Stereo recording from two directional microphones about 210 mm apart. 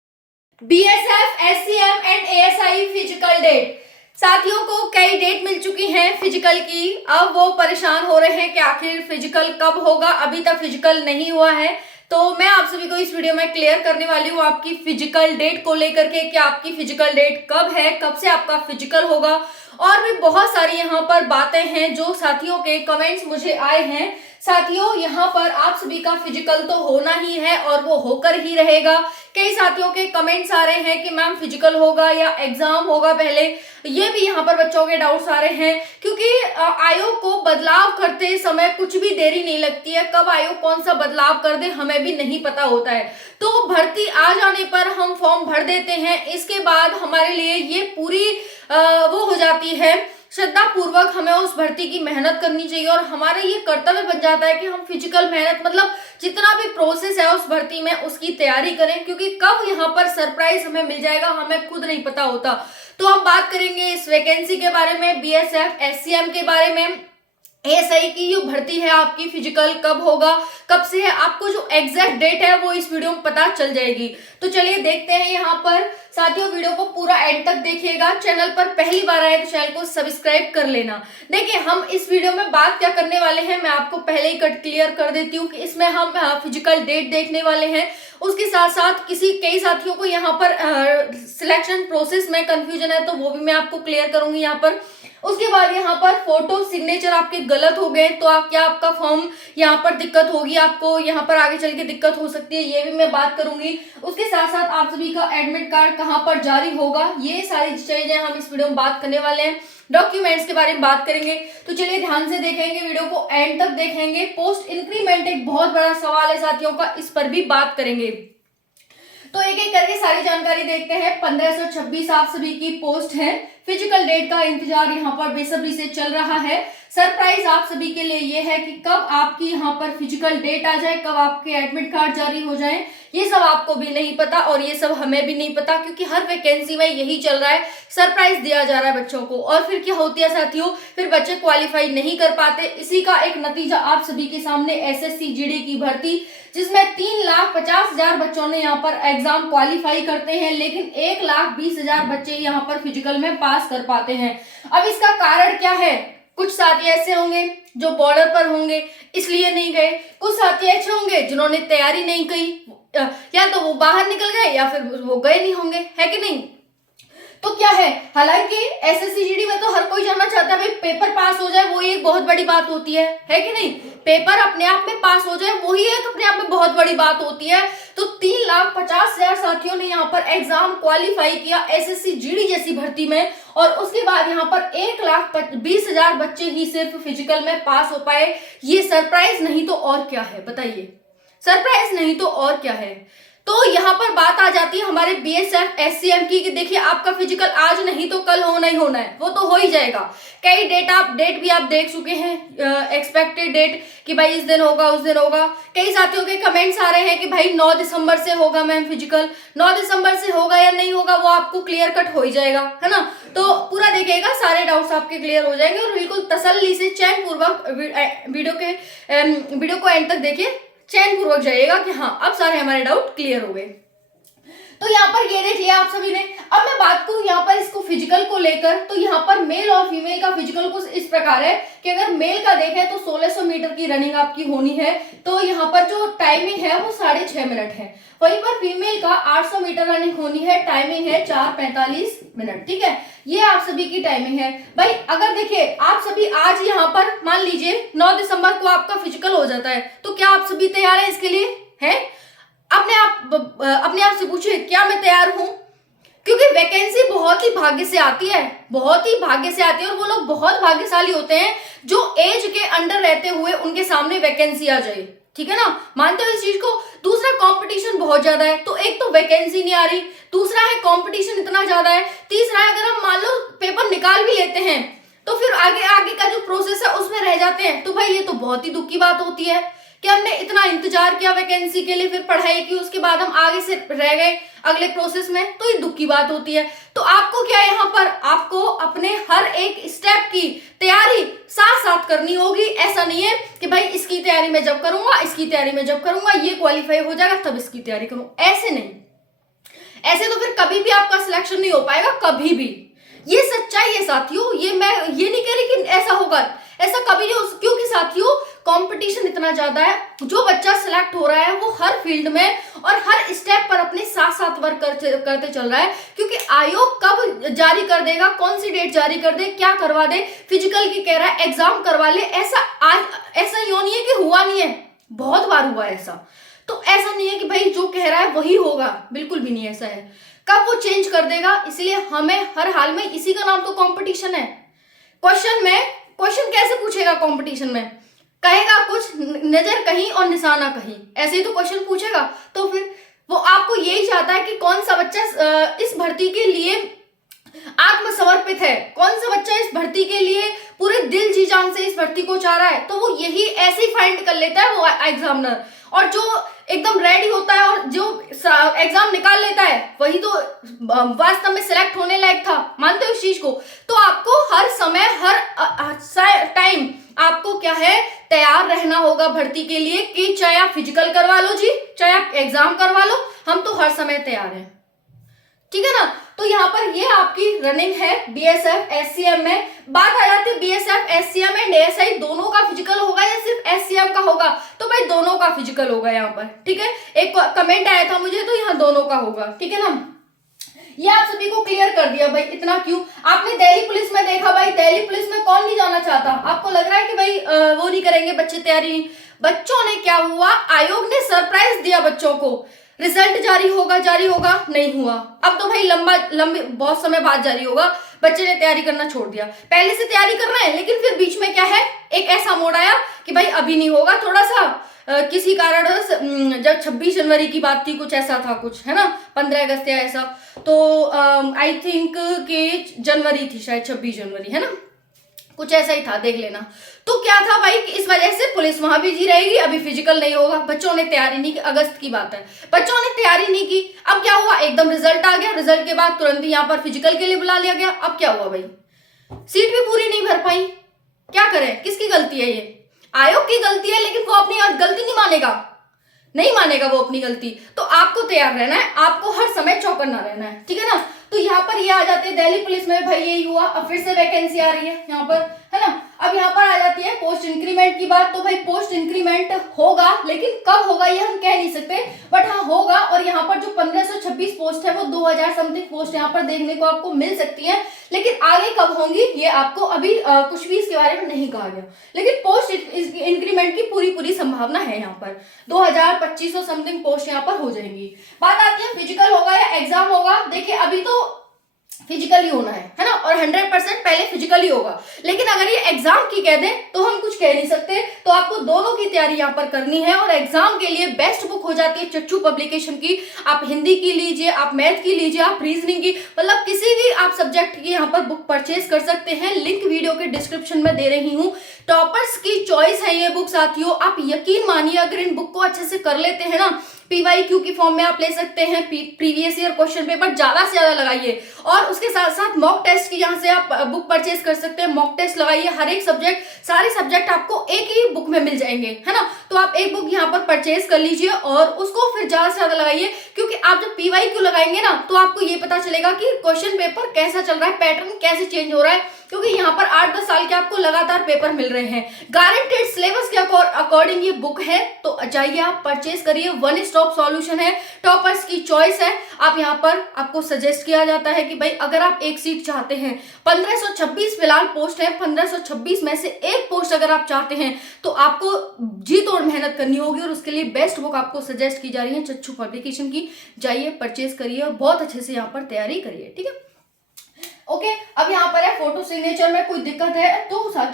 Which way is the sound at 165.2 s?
Centre (ahead or behind).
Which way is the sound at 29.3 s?
5° left (ahead or behind).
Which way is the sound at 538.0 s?
Centre (ahead or behind).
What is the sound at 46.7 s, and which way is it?
A woman's voice, centre (ahead or behind).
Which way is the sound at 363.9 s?
Centre (ahead or behind).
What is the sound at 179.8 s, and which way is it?
A woman's voice, 10° left (ahead or behind).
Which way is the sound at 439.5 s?
Centre (ahead or behind).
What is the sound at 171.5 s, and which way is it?
A woman's voice, centre (ahead or behind).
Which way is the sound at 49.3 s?
Centre (ahead or behind).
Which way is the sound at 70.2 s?
Centre (ahead or behind).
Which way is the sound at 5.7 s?
5° left (ahead or behind).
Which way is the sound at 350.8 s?
Centre (ahead or behind).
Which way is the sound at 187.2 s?
10° left (ahead or behind).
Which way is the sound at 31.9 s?
10° right (ahead or behind).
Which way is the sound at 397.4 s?
5° right (ahead or behind).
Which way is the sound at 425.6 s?
Centre (ahead or behind).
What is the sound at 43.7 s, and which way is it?
A woman's voice, centre (ahead or behind).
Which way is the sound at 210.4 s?
Centre (ahead or behind).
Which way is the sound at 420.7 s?
Centre (ahead or behind).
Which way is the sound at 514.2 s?
5° right (ahead or behind).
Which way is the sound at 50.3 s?
Centre (ahead or behind).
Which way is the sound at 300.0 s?
5° left (ahead or behind).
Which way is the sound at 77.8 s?
Centre (ahead or behind).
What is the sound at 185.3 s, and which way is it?
A woman's voice, 5° left (ahead or behind).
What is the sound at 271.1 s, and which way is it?
A woman's voice, centre (ahead or behind).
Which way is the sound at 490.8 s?
5° right (ahead or behind).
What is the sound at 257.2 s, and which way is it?
A woman's voice, centre (ahead or behind).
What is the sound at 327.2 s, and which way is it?
A woman's voice, centre (ahead or behind).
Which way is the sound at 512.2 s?
5° right (ahead or behind).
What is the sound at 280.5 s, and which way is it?
A woman's voice, centre (ahead or behind).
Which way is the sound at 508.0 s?
Centre (ahead or behind).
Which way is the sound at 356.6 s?
Centre (ahead or behind).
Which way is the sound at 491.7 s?
5° right (ahead or behind).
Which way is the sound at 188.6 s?
5° right (ahead or behind).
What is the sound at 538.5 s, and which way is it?
A woman's voice, centre (ahead or behind).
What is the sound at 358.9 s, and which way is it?
A woman's voice, 5° left (ahead or behind).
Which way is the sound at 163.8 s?
Centre (ahead or behind).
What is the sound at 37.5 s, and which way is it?
A woman's voice, centre (ahead or behind).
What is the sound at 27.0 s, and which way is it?
A woman's voice, centre (ahead or behind).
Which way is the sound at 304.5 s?
Centre (ahead or behind).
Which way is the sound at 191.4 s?
Centre (ahead or behind).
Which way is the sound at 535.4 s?
Centre (ahead or behind).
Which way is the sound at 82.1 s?
5° right (ahead or behind).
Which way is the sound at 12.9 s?
5° right (ahead or behind).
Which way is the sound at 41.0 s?
Centre (ahead or behind).